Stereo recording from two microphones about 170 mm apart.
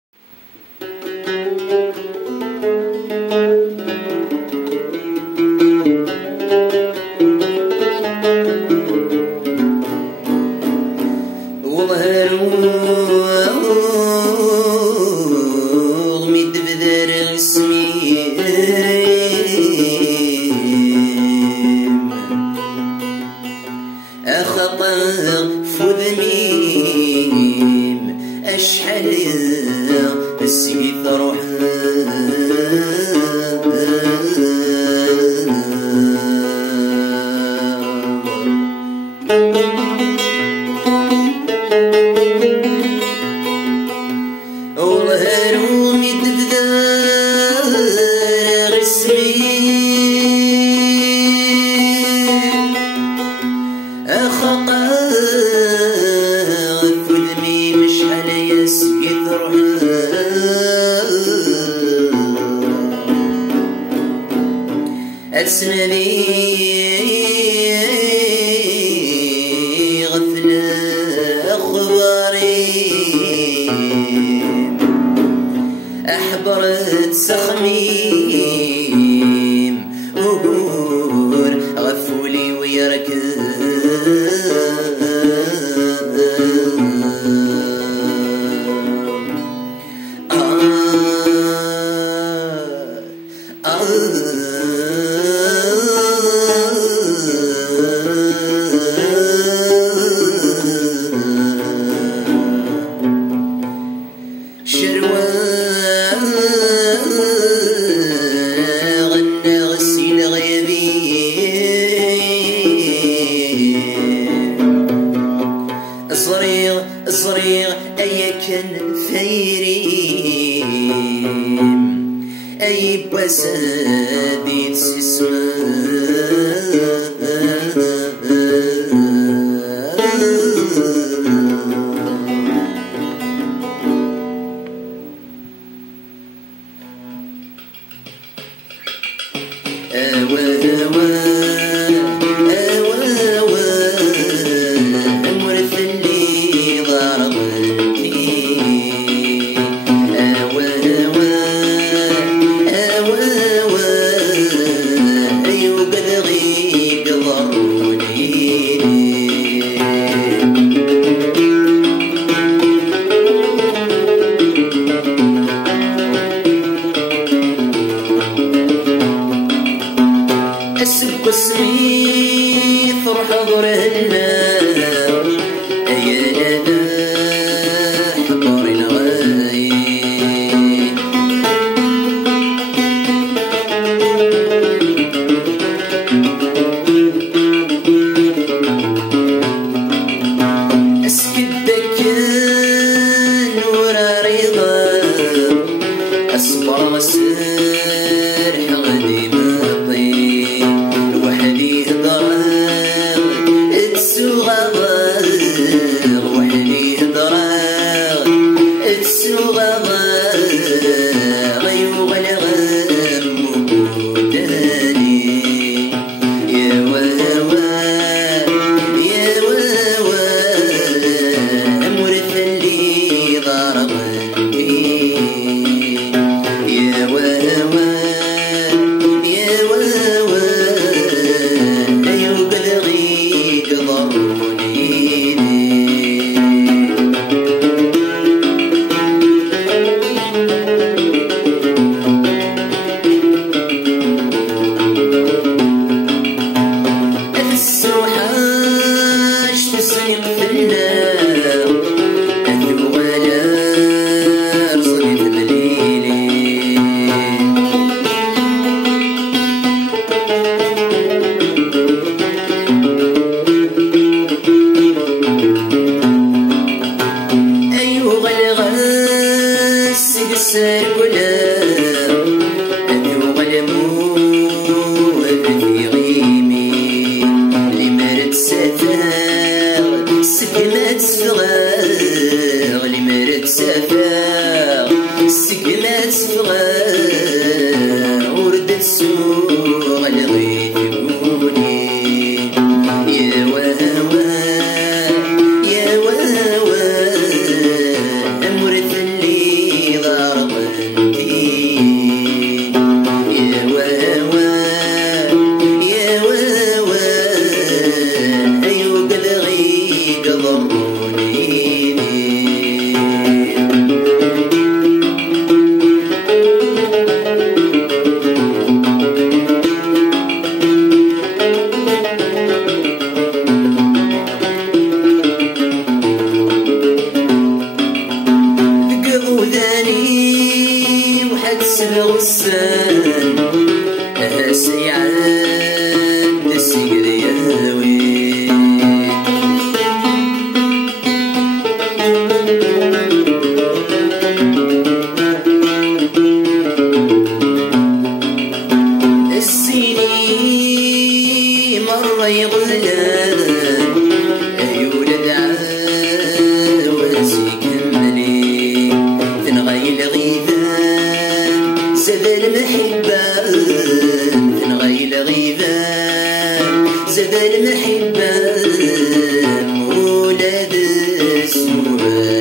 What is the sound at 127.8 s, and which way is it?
Music, 20° left (ahead or behind).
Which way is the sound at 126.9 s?
20° left (ahead or behind).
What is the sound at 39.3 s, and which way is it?
Music, centre (ahead or behind).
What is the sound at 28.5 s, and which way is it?
Music, 20° left (ahead or behind).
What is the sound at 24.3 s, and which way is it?
Music, 20° left (ahead or behind).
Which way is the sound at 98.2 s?
20° left (ahead or behind).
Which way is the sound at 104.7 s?
20° left (ahead or behind).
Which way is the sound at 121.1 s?
15° left (ahead or behind).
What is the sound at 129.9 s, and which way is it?
Music, centre (ahead or behind).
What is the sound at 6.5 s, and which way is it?
Music, 5° right (ahead or behind).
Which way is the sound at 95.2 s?
20° left (ahead or behind).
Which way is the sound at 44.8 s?
15° left (ahead or behind).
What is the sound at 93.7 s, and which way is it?
Music, 20° left (ahead or behind).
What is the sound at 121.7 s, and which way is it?
Music, 15° left (ahead or behind).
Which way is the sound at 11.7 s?
20° left (ahead or behind).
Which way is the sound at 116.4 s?
20° left (ahead or behind).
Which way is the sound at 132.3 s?
Centre (ahead or behind).